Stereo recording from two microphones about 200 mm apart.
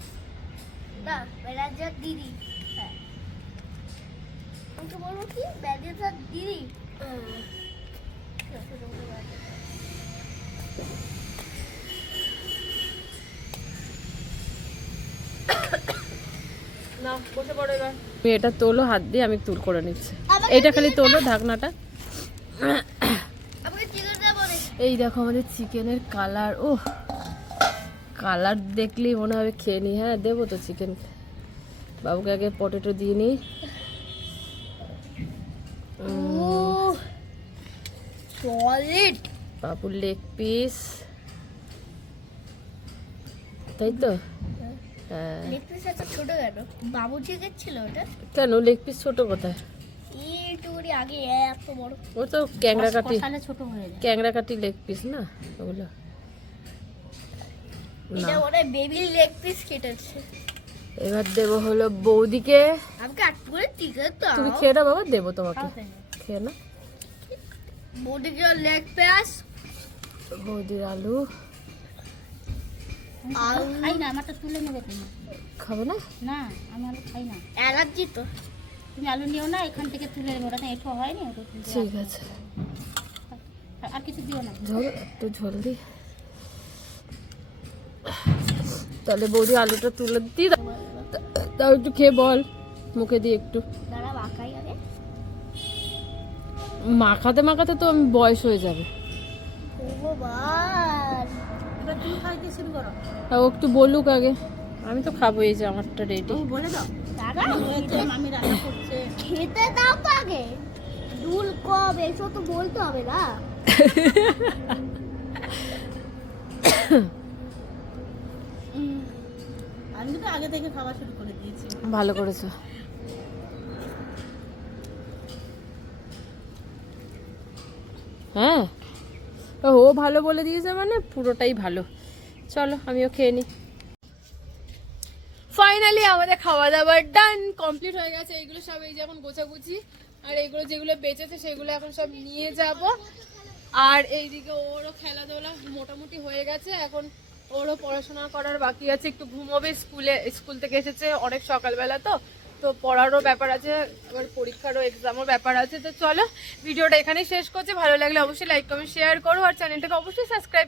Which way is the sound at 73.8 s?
Centre (ahead or behind).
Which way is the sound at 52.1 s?
Centre (ahead or behind).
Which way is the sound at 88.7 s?
15° right (ahead or behind).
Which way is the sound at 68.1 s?
60° left (ahead or behind).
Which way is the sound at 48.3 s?
20° left (ahead or behind).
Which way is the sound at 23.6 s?
65° left (ahead or behind).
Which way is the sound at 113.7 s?
45° left (ahead or behind).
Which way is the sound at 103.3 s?
20° left (ahead or behind).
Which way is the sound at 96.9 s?
25° left (ahead or behind).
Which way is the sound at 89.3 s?
10° right (ahead or behind).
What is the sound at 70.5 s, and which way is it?
Speech, 15° right (ahead or behind).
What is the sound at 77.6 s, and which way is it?
A woman's voice, 55° left (ahead or behind).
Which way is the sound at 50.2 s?
50° left (ahead or behind).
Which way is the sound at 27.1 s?
15° right (ahead or behind).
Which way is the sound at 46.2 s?
55° left (ahead or behind).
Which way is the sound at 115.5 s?
40° left (ahead or behind).